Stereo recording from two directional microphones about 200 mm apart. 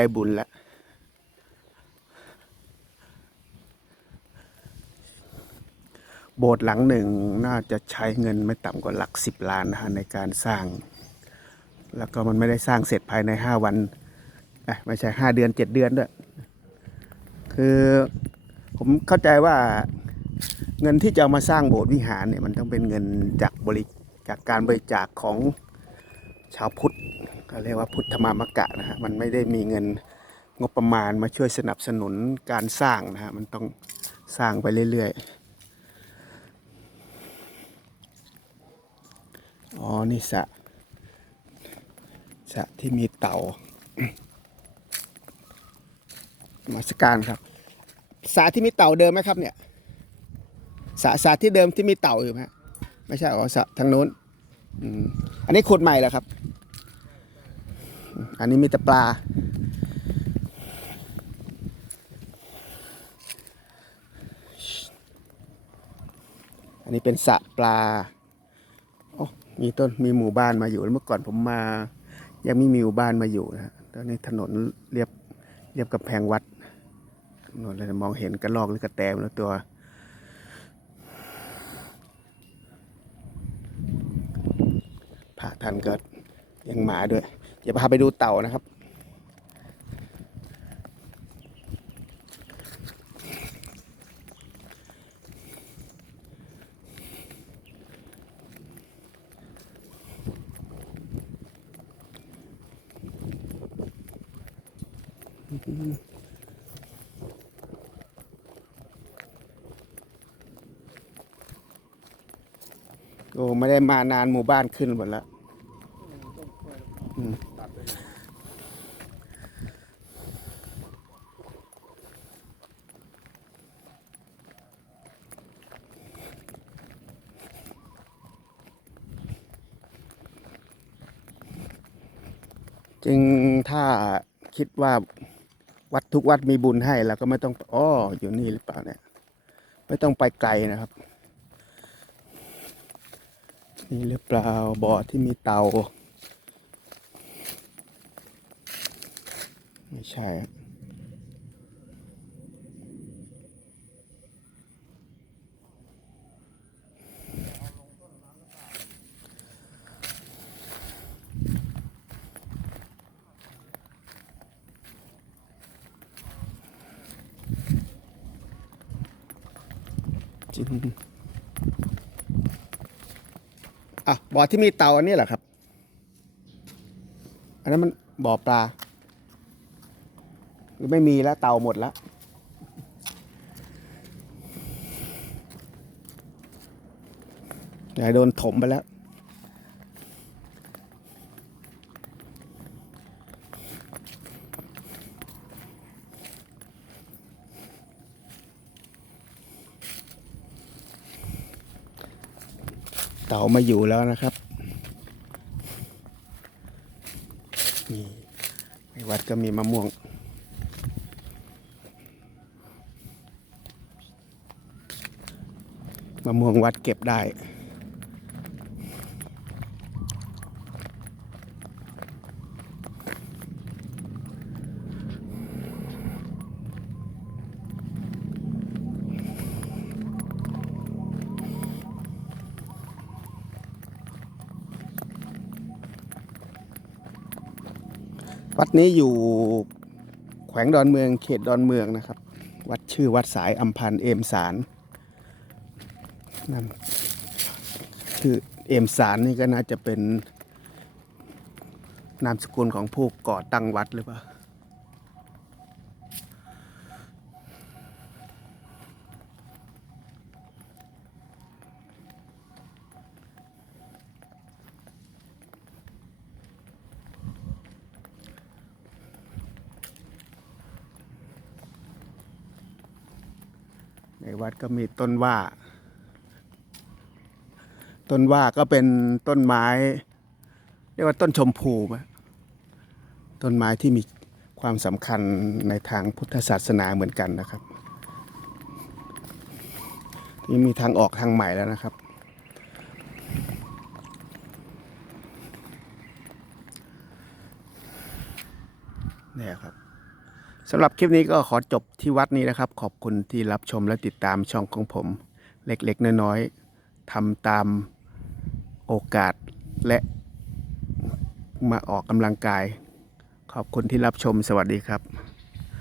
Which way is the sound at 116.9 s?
50° right (ahead or behind).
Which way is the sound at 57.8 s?
35° left (ahead or behind).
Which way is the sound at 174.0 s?
50° left (ahead or behind).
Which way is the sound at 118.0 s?
20° left (ahead or behind).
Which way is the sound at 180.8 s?
25° left (ahead or behind).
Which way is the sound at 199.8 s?
55° right (ahead or behind).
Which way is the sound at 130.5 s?
55° right (ahead or behind).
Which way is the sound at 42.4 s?
35° left (ahead or behind).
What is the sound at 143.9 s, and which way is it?
Speech, 25° left (ahead or behind).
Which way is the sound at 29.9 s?
25° left (ahead or behind).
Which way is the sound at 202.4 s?
55° right (ahead or behind).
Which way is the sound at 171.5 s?
40° right (ahead or behind).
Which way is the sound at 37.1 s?
30° left (ahead or behind).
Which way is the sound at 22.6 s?
15° left (ahead or behind).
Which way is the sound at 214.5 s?
60° right (ahead or behind).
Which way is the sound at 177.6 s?
35° left (ahead or behind).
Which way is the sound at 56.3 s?
55° right (ahead or behind).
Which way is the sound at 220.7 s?
55° right (ahead or behind).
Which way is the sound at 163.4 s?
55° right (ahead or behind).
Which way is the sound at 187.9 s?
40° left (ahead or behind).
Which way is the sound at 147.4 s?
55° right (ahead or behind).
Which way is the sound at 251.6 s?
40° right (ahead or behind).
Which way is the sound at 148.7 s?
55° right (ahead or behind).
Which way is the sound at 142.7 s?
55° right (ahead or behind).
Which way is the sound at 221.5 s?
45° right (ahead or behind).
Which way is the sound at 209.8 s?
25° left (ahead or behind).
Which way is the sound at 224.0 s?
40° right (ahead or behind).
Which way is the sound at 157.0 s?
40° left (ahead or behind).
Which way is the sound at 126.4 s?
55° right (ahead or behind).